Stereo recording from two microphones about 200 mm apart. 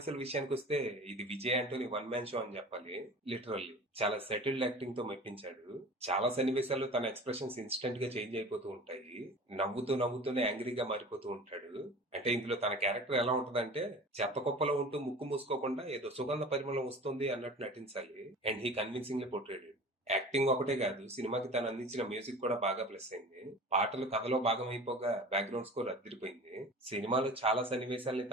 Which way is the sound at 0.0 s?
30° right (ahead or behind).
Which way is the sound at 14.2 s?
30° right (ahead or behind).